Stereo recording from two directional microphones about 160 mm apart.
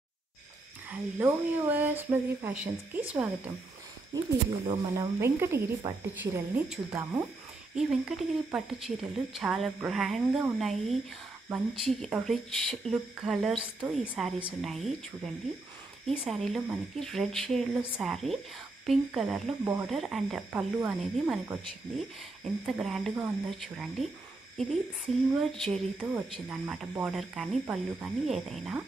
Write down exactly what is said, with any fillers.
Hello viewers, స్మృతి ఫ్యాషన్స్కి స్వాగతం. ఈ వీడియోలో మనం వెంకటగిరి పట్టు చీరల్ని చూద్దాము. ఈ వెంకటగిరి పట్టు చీరలు చాలా గ్రాండ్గా ఉన్నాయి. మంచి రిచ్ లుక్ కలర్స్తో ఈ శారీస్ ఉన్నాయి. చూడండి, ఈ శారీలో మనకి రెడ్ షేడ్లో శారీ, పింక్ కలర్లో బార్డర్ అండ్ పళ్ళు అనేది మనకు వచ్చింది. ఎంత గ్రాండ్గా ఉందో చూడండి. ఇది సిల్వర్ జెరీతో వచ్చింది అనమాట. బార్డర్ కానీ పళ్ళు కానీ ఏదైనా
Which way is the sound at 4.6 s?
30° right (ahead or behind).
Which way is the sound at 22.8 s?
Centre (ahead or behind).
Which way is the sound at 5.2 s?
15° right (ahead or behind).